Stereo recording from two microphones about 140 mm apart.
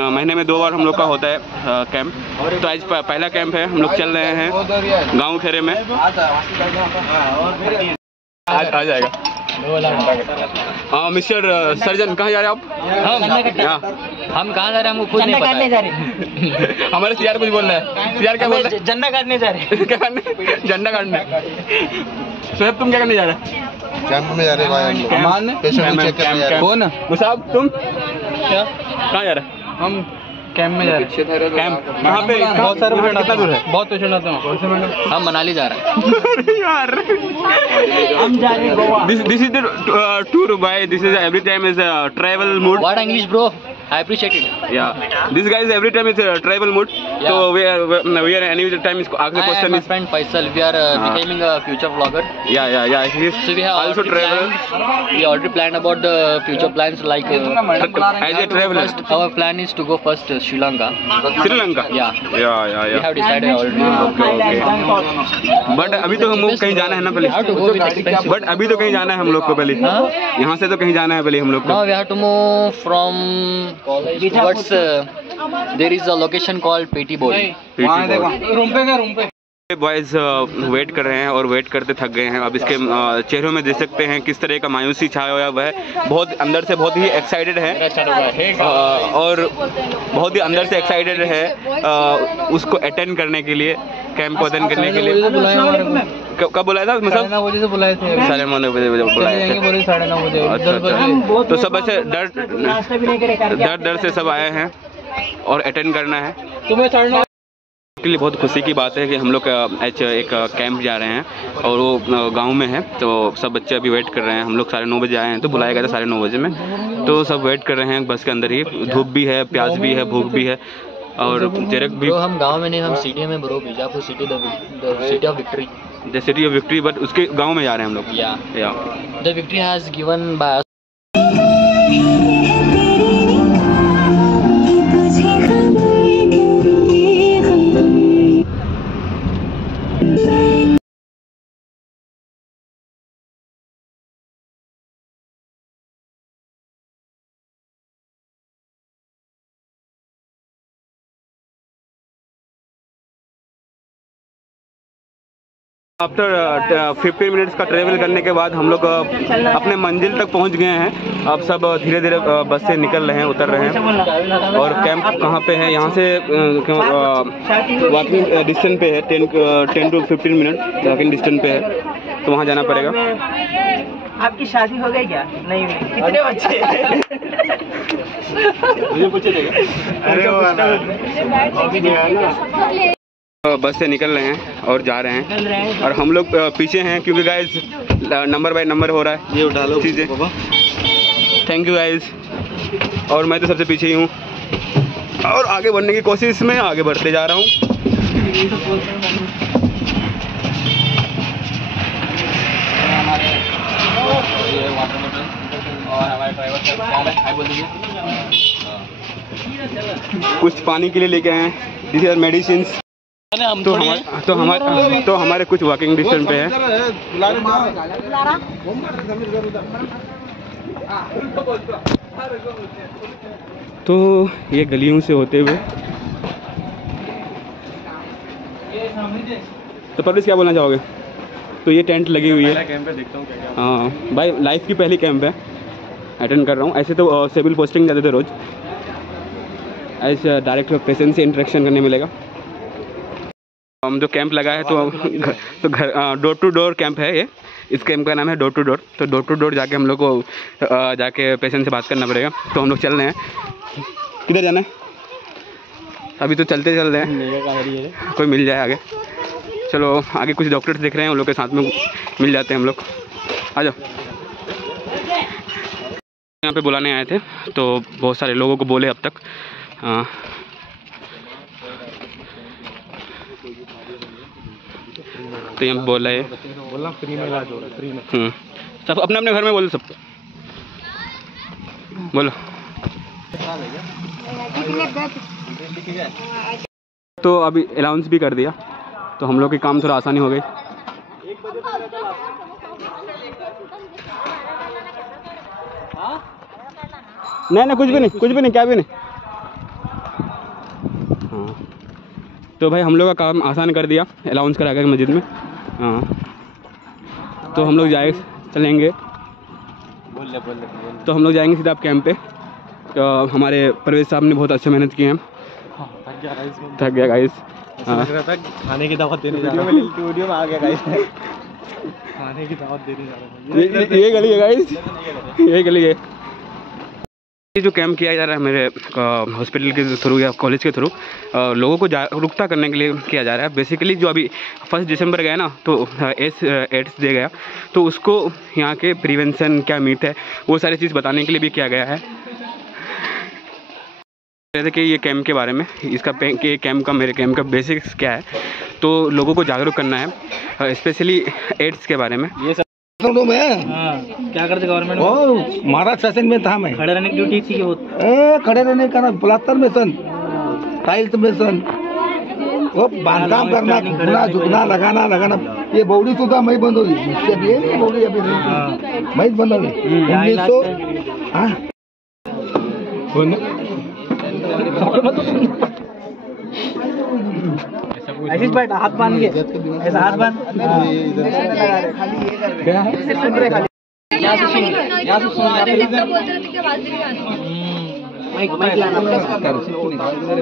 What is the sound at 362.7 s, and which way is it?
A man's voice, 50° left (ahead or behind).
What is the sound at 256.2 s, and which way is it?
Speech, 25° left (ahead or behind).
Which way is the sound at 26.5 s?
25° right (ahead or behind).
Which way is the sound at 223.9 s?
80° left.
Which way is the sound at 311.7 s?
65° left (ahead or behind).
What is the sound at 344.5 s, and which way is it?
Speech, 5° left (ahead or behind).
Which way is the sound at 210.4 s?
15° left (ahead or behind).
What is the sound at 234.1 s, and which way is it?
A man's voice, 50° left (ahead or behind).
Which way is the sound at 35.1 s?
5° left (ahead or behind).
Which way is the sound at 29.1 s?
10° left (ahead or behind).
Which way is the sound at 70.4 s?
5° left (ahead or behind).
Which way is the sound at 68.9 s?
15° left (ahead or behind).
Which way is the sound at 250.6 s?
15° left (ahead or behind).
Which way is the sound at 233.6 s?
70° left (ahead or behind).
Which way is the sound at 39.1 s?
25° left (ahead or behind).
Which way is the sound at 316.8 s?
10° left (ahead or behind).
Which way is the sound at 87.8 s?
85° left.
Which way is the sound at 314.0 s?
90° left.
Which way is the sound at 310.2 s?
45° left (ahead or behind).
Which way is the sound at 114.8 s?
5° left (ahead or behind).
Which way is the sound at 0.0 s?
10° right (ahead or behind).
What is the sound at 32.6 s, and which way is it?
A man's voice, 20° left (ahead or behind).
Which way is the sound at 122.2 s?
20° left (ahead or behind).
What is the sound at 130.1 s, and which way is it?
A man's voice, 15° left (ahead or behind).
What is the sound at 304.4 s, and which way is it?
A man's voice, 55° left (ahead or behind).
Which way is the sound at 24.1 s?
20° left (ahead or behind).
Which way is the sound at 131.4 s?
90° left.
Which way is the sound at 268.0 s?
20° left (ahead or behind).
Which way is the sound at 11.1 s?
65° left (ahead or behind).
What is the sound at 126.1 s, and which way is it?
A man's voice, 5° left (ahead or behind).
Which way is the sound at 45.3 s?
25° left (ahead or behind).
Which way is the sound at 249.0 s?
20° left (ahead or behind).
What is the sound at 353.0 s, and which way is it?
Speech, 40° left (ahead or behind).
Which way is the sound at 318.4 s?
85° left.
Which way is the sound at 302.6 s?
55° left (ahead or behind).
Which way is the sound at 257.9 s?
20° left (ahead or behind).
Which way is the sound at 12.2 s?
35° left (ahead or behind).